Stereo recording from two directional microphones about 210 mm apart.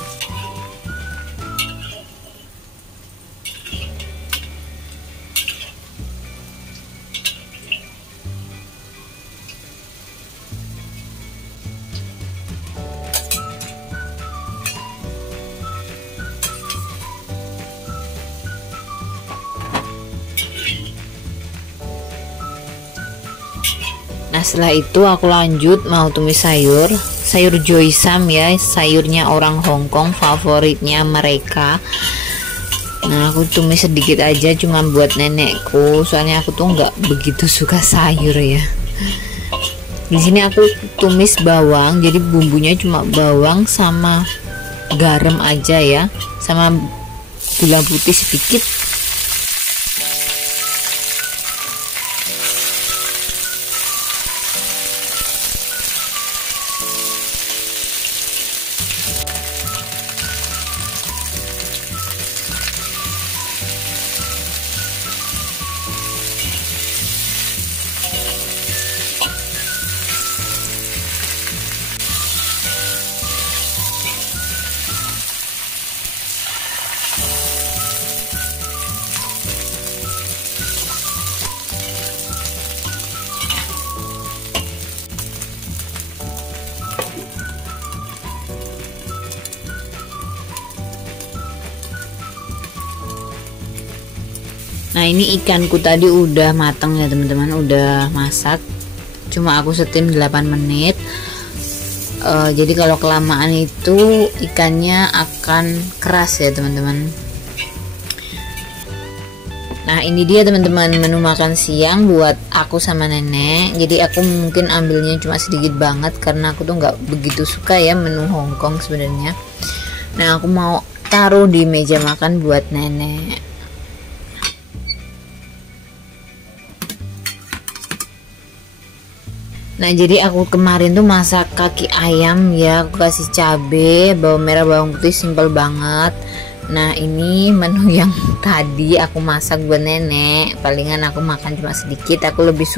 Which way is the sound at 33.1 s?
35° left (ahead or behind).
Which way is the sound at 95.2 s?
25° left (ahead or behind).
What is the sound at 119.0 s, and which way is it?
Speech, 15° left (ahead or behind).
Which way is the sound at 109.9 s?
30° left (ahead or behind).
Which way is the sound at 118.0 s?
5° left (ahead or behind).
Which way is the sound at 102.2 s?
25° left (ahead or behind).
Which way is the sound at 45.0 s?
35° left (ahead or behind).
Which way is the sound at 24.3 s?
30° left (ahead or behind).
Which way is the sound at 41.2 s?
35° left (ahead or behind).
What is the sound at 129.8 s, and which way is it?
A woman's voice, 30° left (ahead or behind).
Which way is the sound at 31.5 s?
35° left (ahead or behind).